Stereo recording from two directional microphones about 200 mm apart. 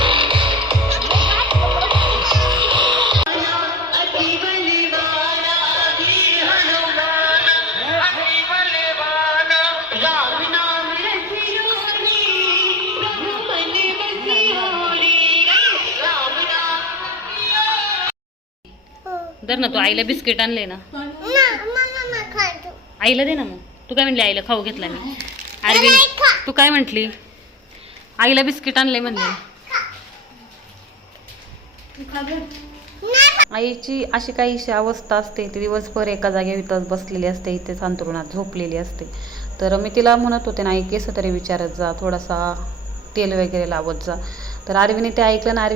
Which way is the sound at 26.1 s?
20° right (ahead or behind).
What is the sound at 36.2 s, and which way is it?
A woman's voice, centre (ahead or behind).